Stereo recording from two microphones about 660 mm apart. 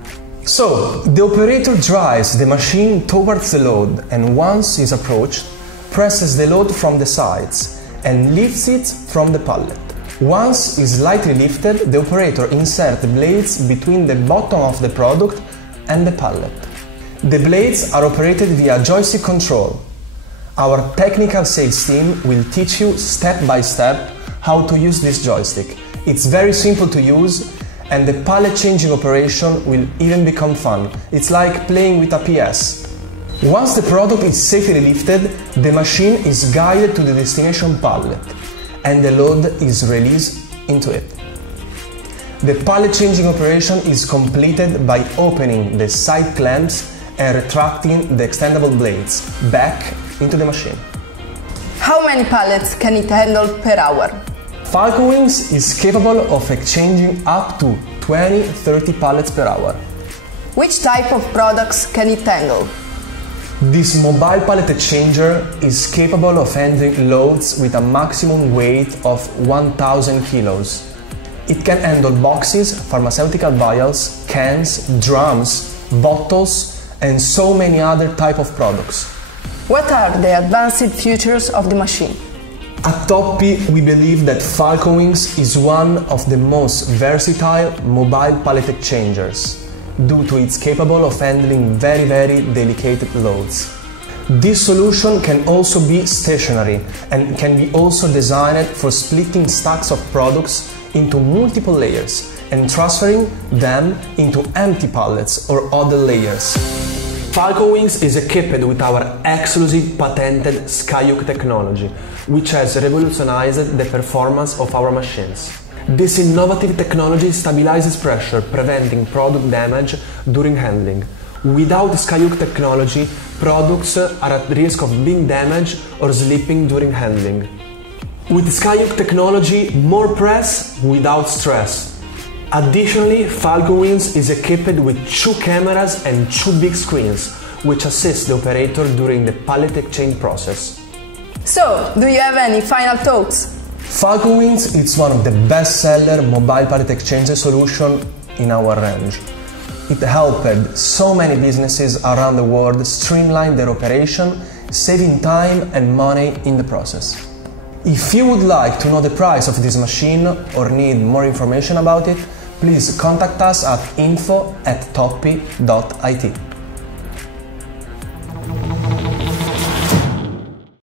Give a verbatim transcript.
So, the operator drives the machine towards the load, and once it's approached, presses the load from the sides and lifts it from the pallet. Once it's slightly lifted, the operator inserts the blades between the bottom of the product and the pallet. The blades are operated via joystick control. Our technical sales team will teach you step by step how to use this joystick. It's very simple to use, and the pallet changing operation will even become fun. It's like playing with a P S. Once the product is safely lifted, the machine is guided to the destination pallet, and the load is released into it. The pallet changing operation is completed by opening the side clamps and retracting the extendable blades back into the machine. How many pallets can it handle per hour? Falcowings is capable of exchanging up to twenty to thirty pallets per hour. Which type of products can it handle? This mobile pallet exchanger is capable of handling loads with a maximum weight of one thousand kilos. It can handle boxes, pharmaceutical vials, cans, drums, bottles, and so many other types of products. What are the advanced features of the machine? At Toppi, we believe that Falcowings is one of the most versatile mobile pallet exchangers, due to its capable of handling very very delicate loads. This solution can also be stationary and can be also designed for splitting stacks of products into multiple layers and transferring them into empty pallets or other layers. Falcowings is equipped with our exclusive patented Skyhook technology, which has revolutionized the performance of our machines. This innovative technology stabilizes pressure, preventing product damage during handling. Without Skyhook technology, products are at risk of being damaged or slipping during handling. With Skyhook technology, more press without stress. Additionally, Falcowings is equipped with two cameras and two big screens, which assist the operator during the pallet exchange process. So, do you have any final thoughts? Falcowings is one of the best-seller mobile pallet exchanger solutions in our range. It helped so many businesses around the world streamline their operation, saving time and money in the process. If you would like to know the price of this machine or need more information about it, please contact us at info at toppi dot I T.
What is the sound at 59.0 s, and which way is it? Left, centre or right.
Speech, right.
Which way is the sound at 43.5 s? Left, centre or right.
Right.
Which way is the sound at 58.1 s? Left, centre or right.
Right.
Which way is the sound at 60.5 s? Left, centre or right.
Left.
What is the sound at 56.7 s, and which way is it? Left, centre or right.
Speech, right.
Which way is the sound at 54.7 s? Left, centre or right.
Right.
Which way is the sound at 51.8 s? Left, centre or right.
Left.